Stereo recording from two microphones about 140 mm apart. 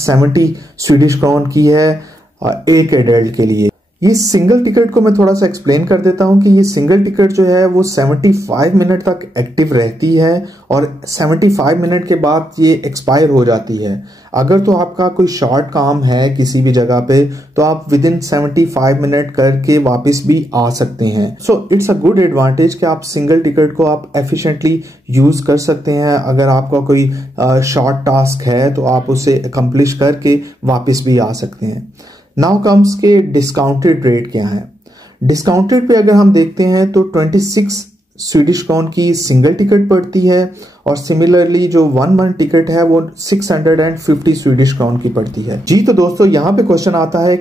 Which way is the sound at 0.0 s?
20° right (ahead or behind).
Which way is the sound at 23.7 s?
20° right (ahead or behind).